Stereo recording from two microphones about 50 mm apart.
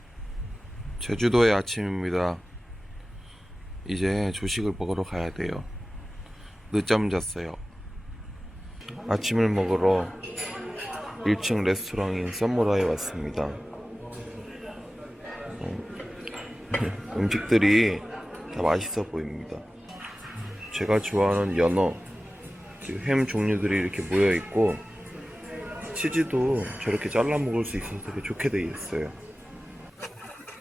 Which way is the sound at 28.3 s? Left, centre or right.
Right.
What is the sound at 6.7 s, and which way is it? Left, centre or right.
Speech, centre.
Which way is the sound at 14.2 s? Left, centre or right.
Centre.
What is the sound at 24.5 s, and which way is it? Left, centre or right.
Speech, right.